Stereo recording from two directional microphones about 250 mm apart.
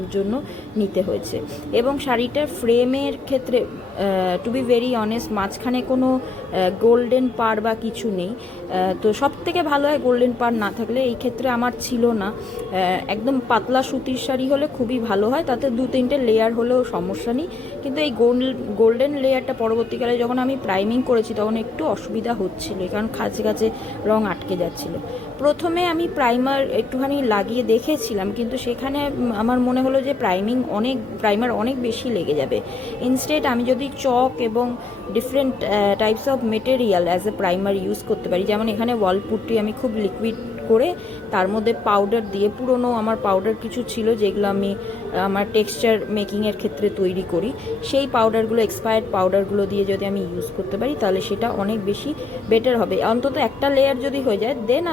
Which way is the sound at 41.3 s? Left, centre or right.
Centre.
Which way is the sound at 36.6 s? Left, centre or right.
Centre.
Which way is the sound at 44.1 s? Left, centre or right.
Centre.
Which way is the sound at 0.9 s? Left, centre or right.
Centre.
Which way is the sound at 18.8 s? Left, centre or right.
Centre.